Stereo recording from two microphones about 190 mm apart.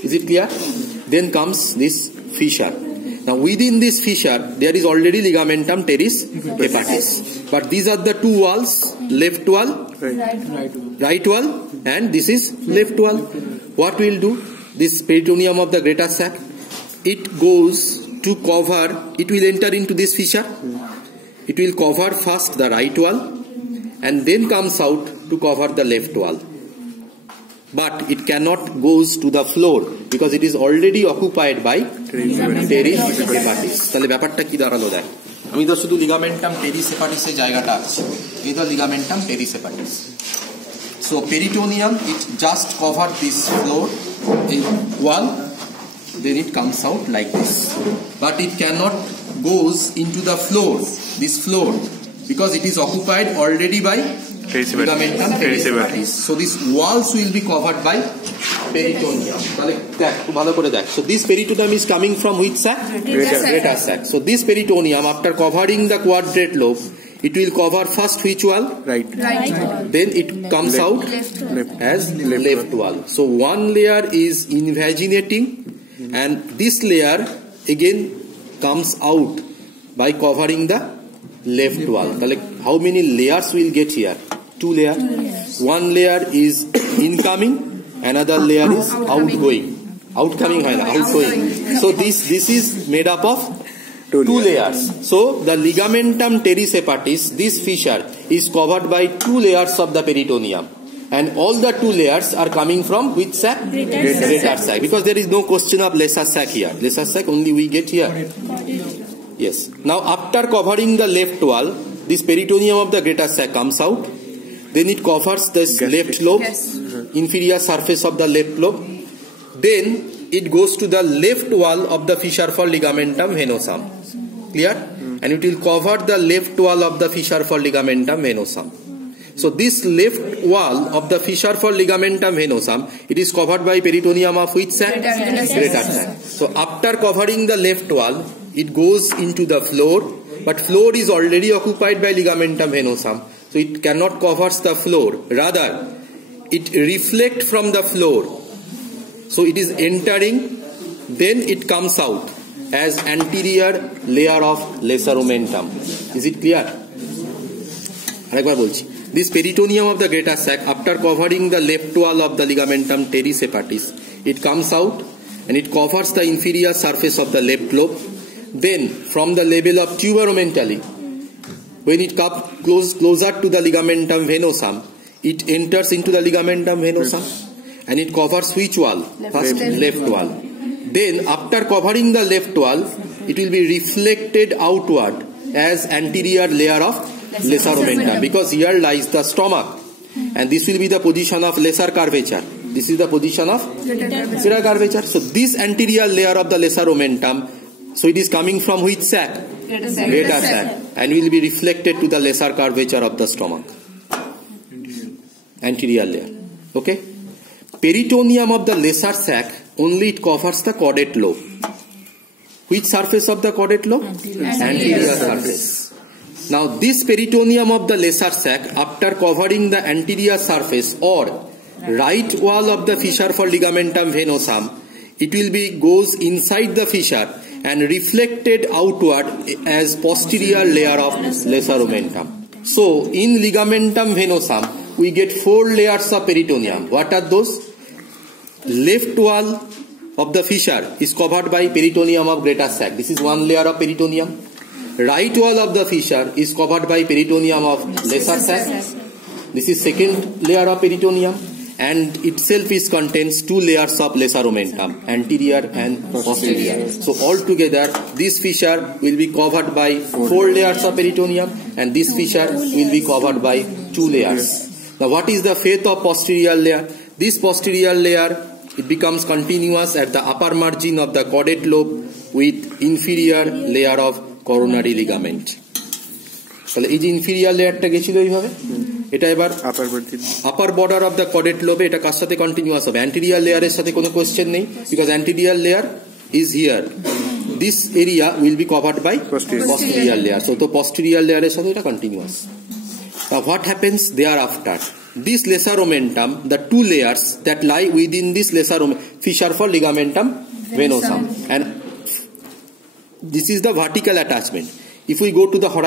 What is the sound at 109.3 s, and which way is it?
A man's voice, 40° right (ahead or behind).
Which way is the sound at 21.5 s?
55° right (ahead or behind).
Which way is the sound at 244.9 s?
55° right (ahead or behind).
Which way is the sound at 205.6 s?
45° right (ahead or behind).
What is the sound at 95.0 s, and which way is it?
A man's voice, 40° right (ahead or behind).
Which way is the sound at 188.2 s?
50° right (ahead or behind).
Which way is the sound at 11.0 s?
55° right (ahead or behind).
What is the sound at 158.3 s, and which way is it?
A man's voice, 50° right (ahead or behind).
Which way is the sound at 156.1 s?
50° right (ahead or behind).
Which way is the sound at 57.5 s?
60° left (ahead or behind).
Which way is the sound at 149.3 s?
50° right (ahead or behind).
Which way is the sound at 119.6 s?
55° right (ahead or behind).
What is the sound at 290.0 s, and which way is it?
A man's voice, 50° right (ahead or behind).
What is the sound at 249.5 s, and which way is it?
Speech, 45° right (ahead or behind).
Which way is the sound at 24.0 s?
55° right (ahead or behind).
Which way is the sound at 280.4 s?
55° right (ahead or behind).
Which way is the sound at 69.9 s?
55° right (ahead or behind).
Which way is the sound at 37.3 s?
40° left (ahead or behind).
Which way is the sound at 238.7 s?
50° right (ahead or behind).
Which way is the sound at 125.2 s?
55° right (ahead or behind).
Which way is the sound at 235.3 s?
45° right (ahead or behind).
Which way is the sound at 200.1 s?
50° right (ahead or behind).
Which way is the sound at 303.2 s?
50° right (ahead or behind).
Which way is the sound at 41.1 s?
35° left (ahead or behind).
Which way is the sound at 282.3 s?
50° right (ahead or behind).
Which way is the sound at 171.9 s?
50° right (ahead or behind).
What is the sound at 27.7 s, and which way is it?
A man's voice, 55° right (ahead or behind).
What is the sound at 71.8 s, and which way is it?
A man's voice, 55° right (ahead or behind).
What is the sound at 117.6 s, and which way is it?
A man's voice, 45° right (ahead or behind).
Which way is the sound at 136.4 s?
55° right (ahead or behind).